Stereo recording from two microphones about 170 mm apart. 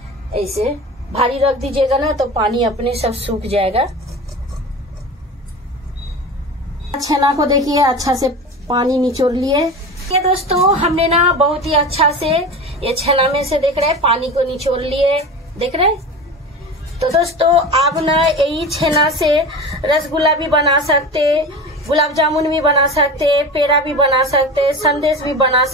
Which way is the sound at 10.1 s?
35° right (ahead or behind).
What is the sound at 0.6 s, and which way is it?
A woman's voice, 35° right (ahead or behind).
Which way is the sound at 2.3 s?
25° right (ahead or behind).